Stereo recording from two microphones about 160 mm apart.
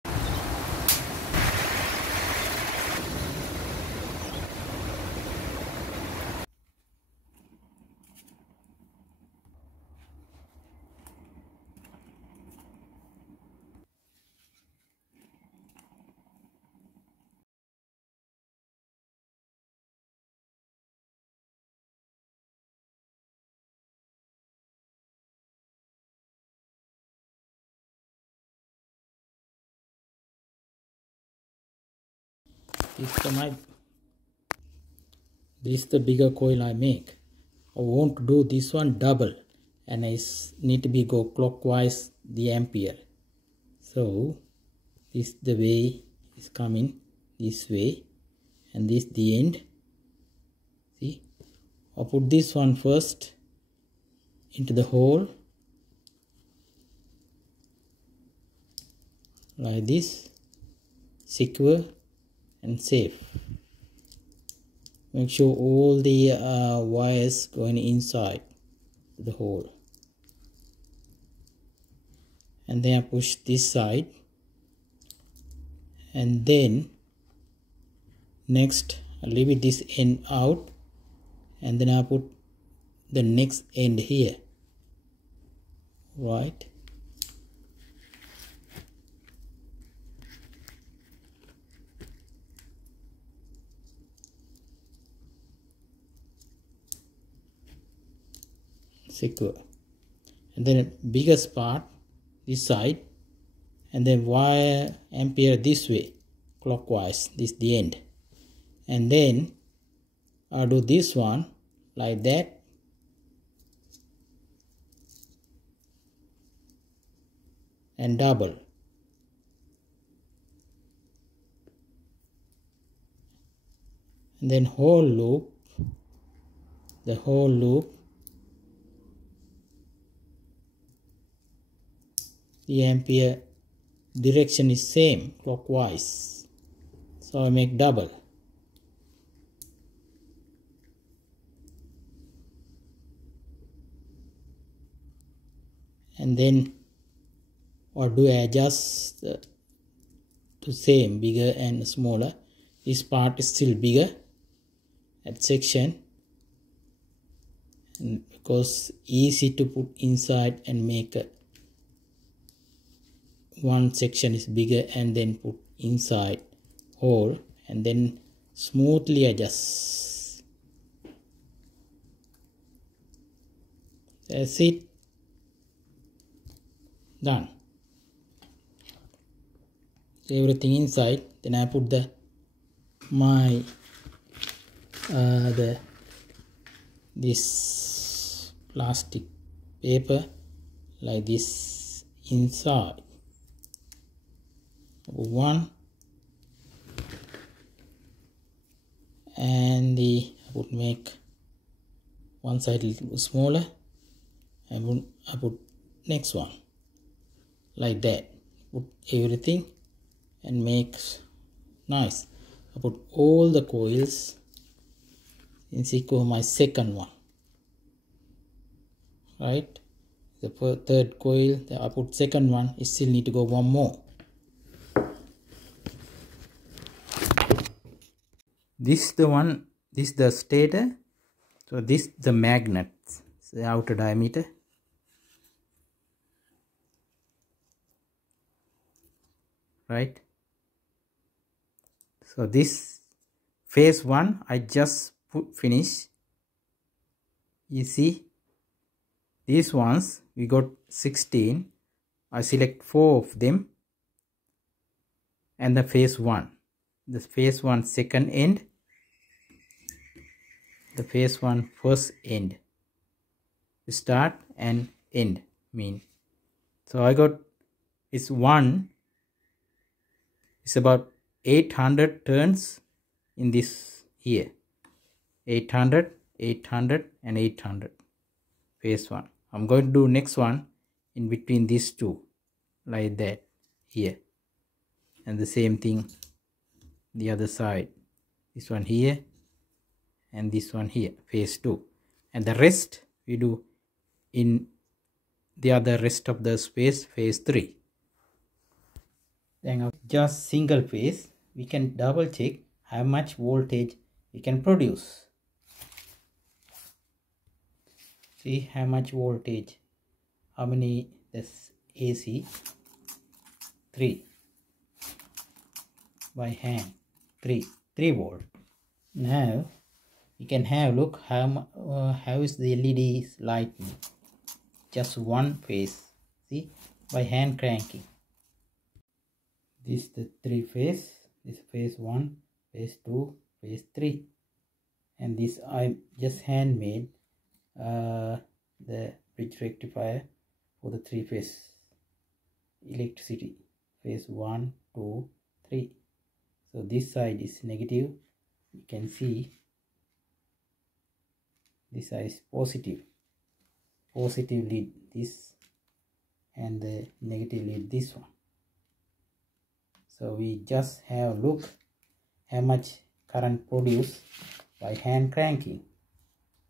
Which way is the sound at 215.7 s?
40° right (ahead or behind).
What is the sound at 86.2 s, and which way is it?
Speech, 40° right (ahead or behind).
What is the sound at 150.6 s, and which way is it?
Speech, 45° right (ahead or behind).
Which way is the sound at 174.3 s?
40° right (ahead or behind).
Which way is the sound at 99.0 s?
40° right (ahead or behind).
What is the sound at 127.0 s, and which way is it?
Speech, 40° right (ahead or behind).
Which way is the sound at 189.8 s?
35° right (ahead or behind).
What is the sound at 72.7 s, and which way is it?
Speech, 40° right (ahead or behind).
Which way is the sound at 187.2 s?
40° right (ahead or behind).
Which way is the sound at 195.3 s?
45° right (ahead or behind).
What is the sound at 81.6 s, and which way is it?
Speech, 40° right (ahead or behind).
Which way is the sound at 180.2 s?
35° right (ahead or behind).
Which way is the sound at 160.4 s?
45° right (ahead or behind).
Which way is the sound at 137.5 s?
40° right (ahead or behind).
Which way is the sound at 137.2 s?
40° right (ahead or behind).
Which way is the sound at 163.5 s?
50° right (ahead or behind).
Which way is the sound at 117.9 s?
40° right (ahead or behind).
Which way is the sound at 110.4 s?
45° right (ahead or behind).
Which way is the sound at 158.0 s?
45° right (ahead or behind).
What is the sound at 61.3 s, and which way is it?
Speech, 40° right (ahead or behind).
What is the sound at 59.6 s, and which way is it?
Mantra, 40° right (ahead or behind).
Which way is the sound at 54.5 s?
40° right (ahead or behind).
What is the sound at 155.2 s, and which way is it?
Speech, 40° right (ahead or behind).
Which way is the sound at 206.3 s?
40° right (ahead or behind).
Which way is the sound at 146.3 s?
40° right (ahead or behind).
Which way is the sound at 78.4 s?
45° right (ahead or behind).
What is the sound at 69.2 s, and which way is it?
Speech, 45° right (ahead or behind).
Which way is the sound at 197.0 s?
35° left (ahead or behind).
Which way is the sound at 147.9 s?
40° right (ahead or behind).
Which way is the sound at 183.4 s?
45° right (ahead or behind).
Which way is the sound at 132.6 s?
40° right (ahead or behind).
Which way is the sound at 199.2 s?
40° right (ahead or behind).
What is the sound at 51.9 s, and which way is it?
Mantra, 40° right (ahead or behind).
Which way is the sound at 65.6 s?
40° right (ahead or behind).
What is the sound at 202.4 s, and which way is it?
Speech, 35° right (ahead or behind).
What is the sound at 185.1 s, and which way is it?
Speech, 55° right (ahead or behind).